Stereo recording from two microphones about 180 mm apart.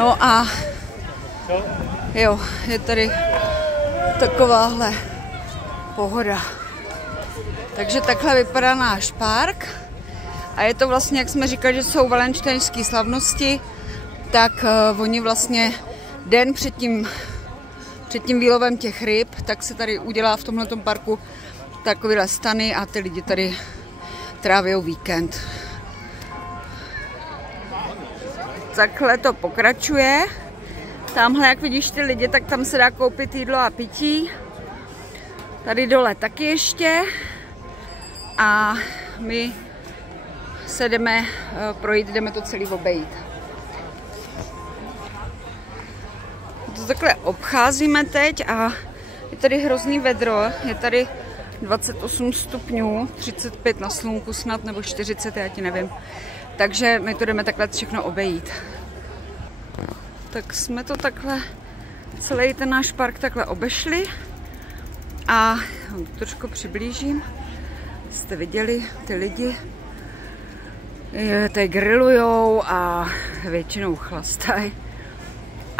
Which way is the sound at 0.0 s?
5° left (ahead or behind).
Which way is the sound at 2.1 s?
5° left (ahead or behind).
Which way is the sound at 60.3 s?
5° right (ahead or behind).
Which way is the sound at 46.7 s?
5° right (ahead or behind).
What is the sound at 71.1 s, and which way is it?
Speech, 10° right (ahead or behind).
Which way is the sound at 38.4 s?
5° right (ahead or behind).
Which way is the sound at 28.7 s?
15° right (ahead or behind).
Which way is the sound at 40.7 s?
Centre (ahead or behind).